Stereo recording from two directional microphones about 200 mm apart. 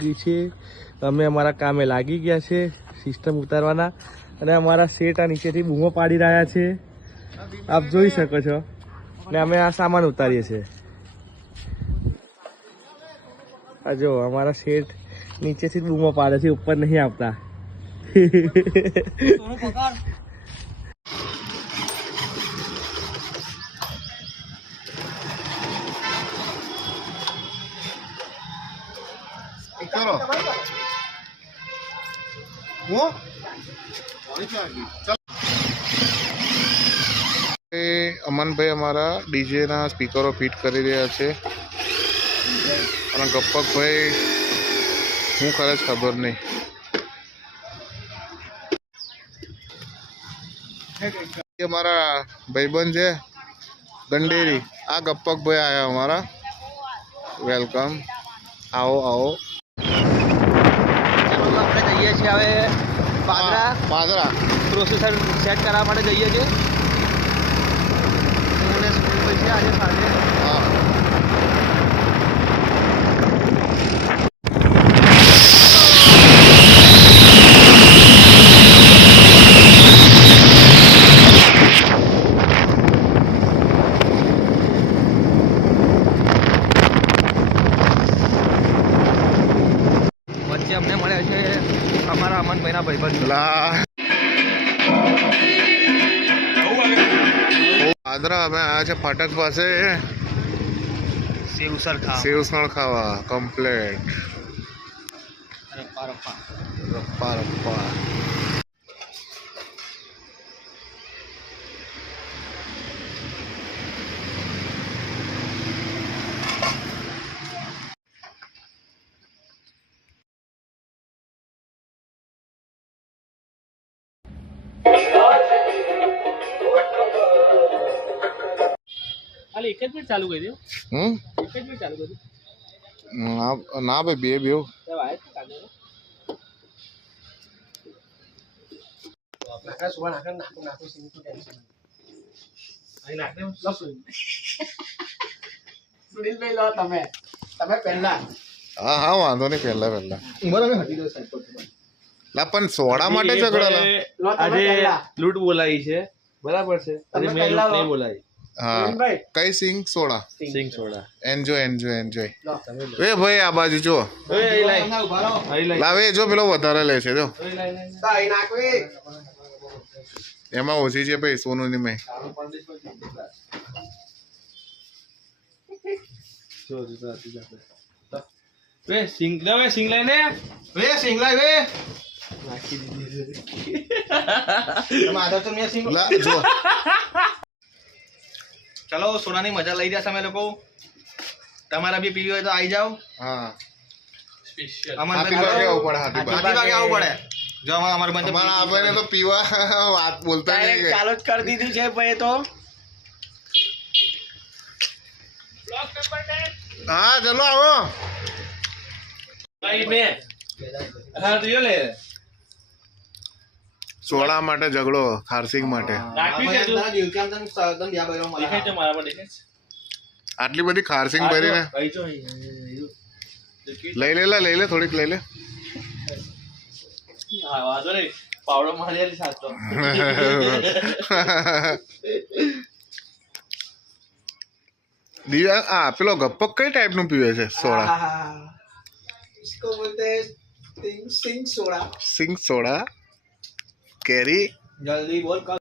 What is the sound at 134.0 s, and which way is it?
Speech, 30° right (ahead or behind).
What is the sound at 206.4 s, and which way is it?
Speech, 15° left (ahead or behind).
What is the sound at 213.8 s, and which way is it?
Speech, 15° left (ahead or behind).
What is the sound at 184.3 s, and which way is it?
Speech, 10° left (ahead or behind).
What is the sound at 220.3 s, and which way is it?
Speech, 5° left (ahead or behind).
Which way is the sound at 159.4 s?
20° left (ahead or behind).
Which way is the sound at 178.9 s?
25° right (ahead or behind).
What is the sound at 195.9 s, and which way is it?
Speech, 15° left (ahead or behind).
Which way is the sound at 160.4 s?
35° right (ahead or behind).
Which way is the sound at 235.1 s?
10° right (ahead or behind).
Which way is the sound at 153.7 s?
25° right (ahead or behind).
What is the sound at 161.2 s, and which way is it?
Speech, 5° left (ahead or behind).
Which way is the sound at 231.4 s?
Centre (ahead or behind).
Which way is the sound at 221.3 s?
15° left (ahead or behind).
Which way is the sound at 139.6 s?
15° right (ahead or behind).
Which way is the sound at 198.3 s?
35° left (ahead or behind).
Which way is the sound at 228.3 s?
10° right (ahead or behind).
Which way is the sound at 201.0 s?
30° right (ahead or behind).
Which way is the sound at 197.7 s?
20° right (ahead or behind).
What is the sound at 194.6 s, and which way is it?
A man's voice, 5° right (ahead or behind).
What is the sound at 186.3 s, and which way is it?
Speech, 10° left (ahead or behind).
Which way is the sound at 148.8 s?
20° right (ahead or behind).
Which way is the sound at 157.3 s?
25° right (ahead or behind).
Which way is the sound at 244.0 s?
15° right (ahead or behind).